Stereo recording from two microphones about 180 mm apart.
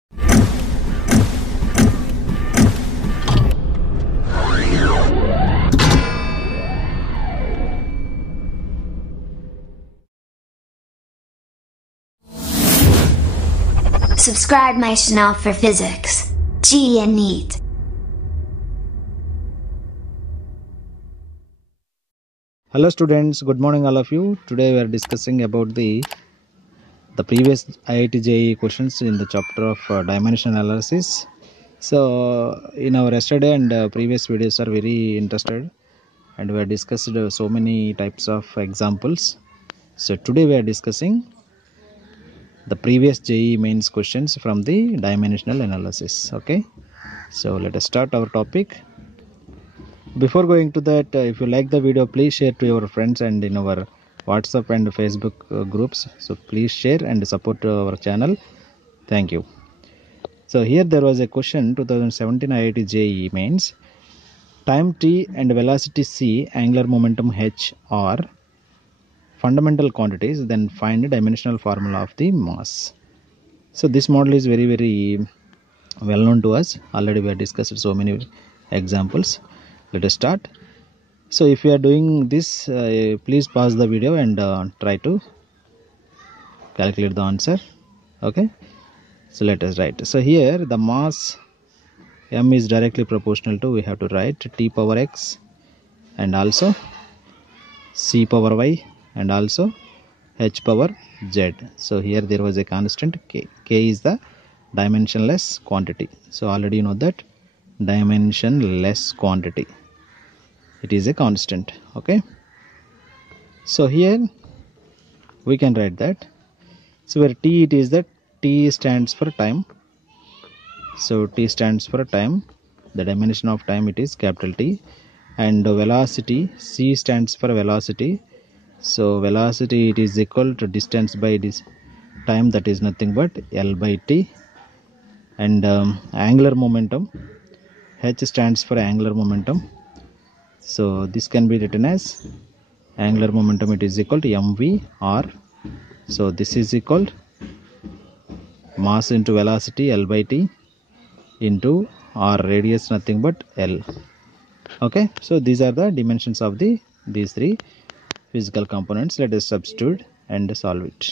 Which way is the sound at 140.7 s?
20° right (ahead or behind).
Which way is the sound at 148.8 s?
20° right (ahead or behind).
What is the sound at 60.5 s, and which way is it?
Speech, 25° right (ahead or behind).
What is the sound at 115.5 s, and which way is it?
Speech, 25° right (ahead or behind).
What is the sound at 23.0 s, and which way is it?
Speech, 25° right (ahead or behind).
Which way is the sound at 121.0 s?
25° right (ahead or behind).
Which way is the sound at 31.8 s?
20° right (ahead or behind).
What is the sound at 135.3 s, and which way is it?
Speech, 20° right (ahead or behind).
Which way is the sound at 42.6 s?
20° right (ahead or behind).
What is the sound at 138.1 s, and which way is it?
Speech, 20° right (ahead or behind).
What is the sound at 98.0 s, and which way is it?
Speech, 25° right (ahead or behind).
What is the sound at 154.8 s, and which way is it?
Speech, 20° right (ahead or behind).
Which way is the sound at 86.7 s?
25° right (ahead or behind).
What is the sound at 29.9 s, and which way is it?
Speech, 20° right (ahead or behind).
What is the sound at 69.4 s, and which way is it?
Speech, 25° right (ahead or behind).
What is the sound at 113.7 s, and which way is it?
Speech, 25° right (ahead or behind).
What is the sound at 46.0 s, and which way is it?
Speech, 20° right (ahead or behind).